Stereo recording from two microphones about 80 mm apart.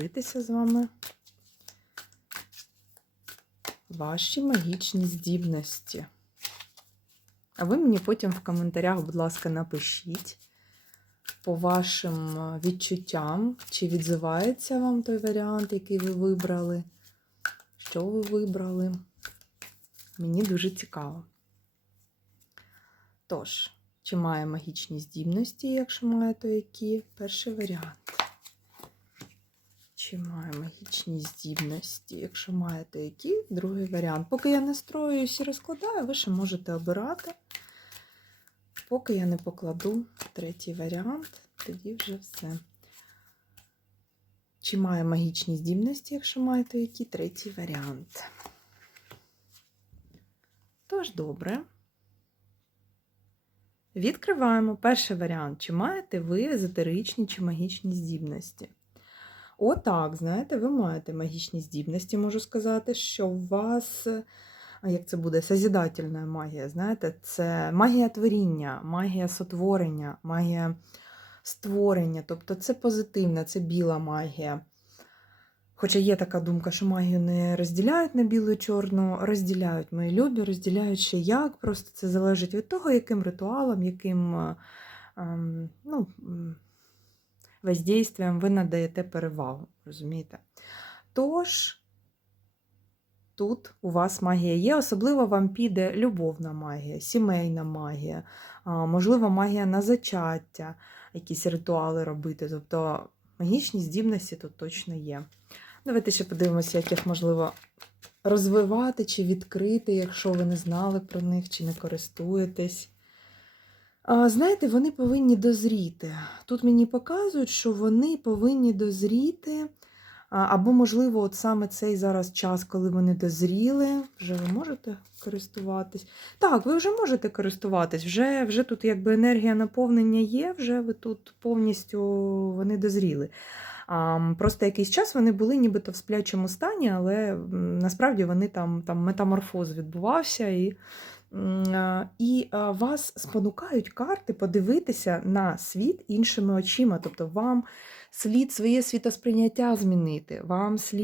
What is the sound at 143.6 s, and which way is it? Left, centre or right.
Speech, left.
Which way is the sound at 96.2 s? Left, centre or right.
Left.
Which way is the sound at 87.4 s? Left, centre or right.
Left.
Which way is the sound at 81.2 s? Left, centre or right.
Left.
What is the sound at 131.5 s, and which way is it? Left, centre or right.
Speech, left.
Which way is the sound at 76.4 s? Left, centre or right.
Left.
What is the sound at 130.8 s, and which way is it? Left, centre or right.
Speech, centre.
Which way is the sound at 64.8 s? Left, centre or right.
Left.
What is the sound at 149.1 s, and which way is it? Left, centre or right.
Speech, left.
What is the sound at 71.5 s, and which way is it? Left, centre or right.
Speech, left.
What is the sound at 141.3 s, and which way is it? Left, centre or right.
Speech, left.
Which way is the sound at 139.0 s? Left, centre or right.
Centre.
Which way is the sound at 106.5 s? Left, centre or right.
Left.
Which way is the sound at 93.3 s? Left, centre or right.
Left.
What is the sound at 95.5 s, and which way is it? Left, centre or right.
Speech, left.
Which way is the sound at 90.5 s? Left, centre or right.
Left.